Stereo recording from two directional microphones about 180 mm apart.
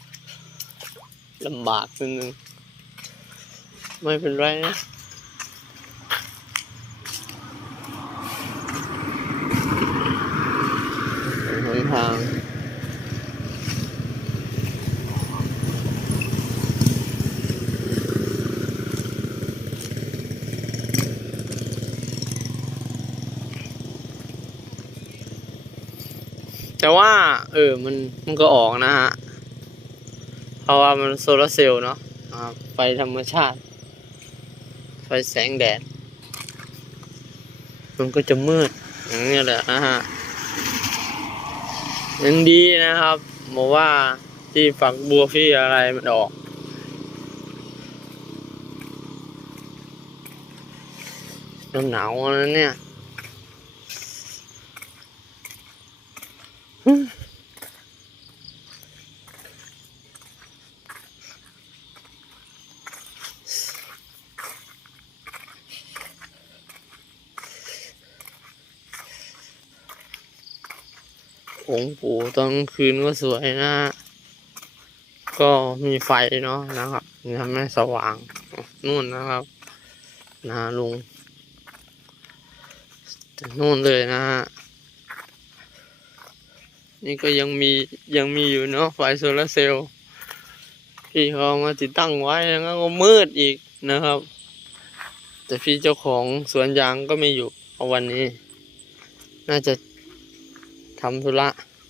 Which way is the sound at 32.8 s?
35° right (ahead or behind).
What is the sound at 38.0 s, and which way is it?
Speech, 10° right (ahead or behind).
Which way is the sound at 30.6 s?
15° right (ahead or behind).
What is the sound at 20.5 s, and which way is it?
Motorcycle, 45° right (ahead or behind).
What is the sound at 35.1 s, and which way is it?
Speech, centre (ahead or behind).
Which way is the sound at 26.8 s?
20° right (ahead or behind).